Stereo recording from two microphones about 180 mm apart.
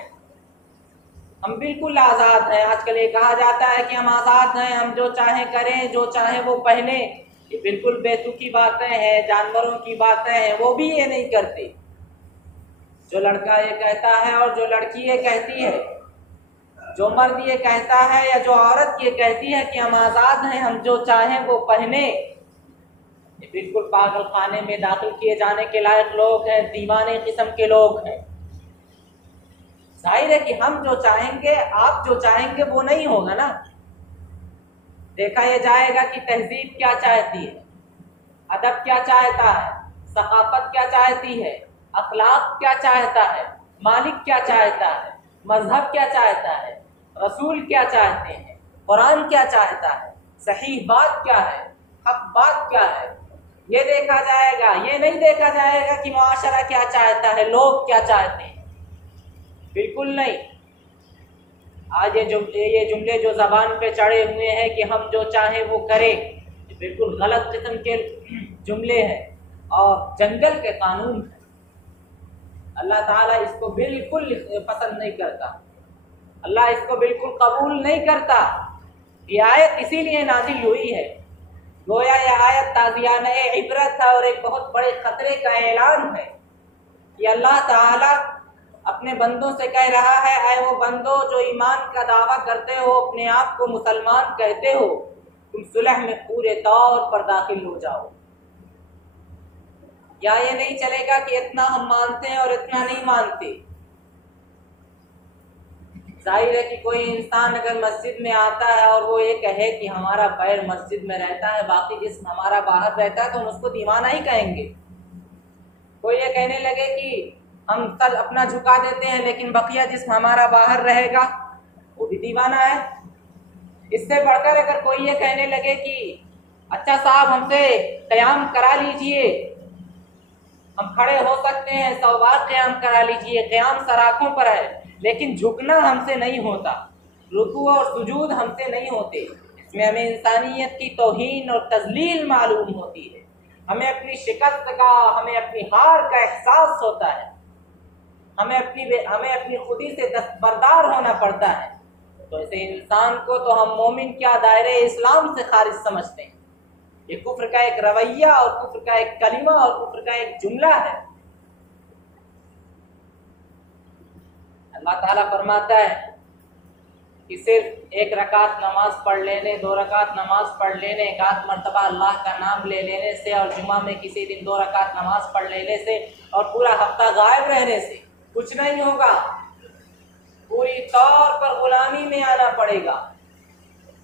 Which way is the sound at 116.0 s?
30° left (ahead or behind).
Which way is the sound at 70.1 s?
40° left (ahead or behind).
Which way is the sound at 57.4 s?
30° left (ahead or behind).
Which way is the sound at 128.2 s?
30° left (ahead or behind).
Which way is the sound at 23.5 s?
35° left (ahead or behind).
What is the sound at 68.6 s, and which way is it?
A woman's voice, 35° left (ahead or behind).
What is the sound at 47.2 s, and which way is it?
A woman's voice, 30° left (ahead or behind).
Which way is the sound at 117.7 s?
30° left (ahead or behind).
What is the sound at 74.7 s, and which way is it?
A woman's voice, 40° left (ahead or behind).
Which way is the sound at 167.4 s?
10° right (ahead or behind).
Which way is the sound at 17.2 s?
40° left (ahead or behind).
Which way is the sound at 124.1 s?
30° left (ahead or behind).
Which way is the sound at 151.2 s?
35° left (ahead or behind).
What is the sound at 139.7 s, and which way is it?
A woman's voice, 30° left (ahead or behind).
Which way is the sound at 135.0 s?
Centre (ahead or behind).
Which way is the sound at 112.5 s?
30° left (ahead or behind).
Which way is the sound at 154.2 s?
25° left (ahead or behind).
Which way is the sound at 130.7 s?
30° left (ahead or behind).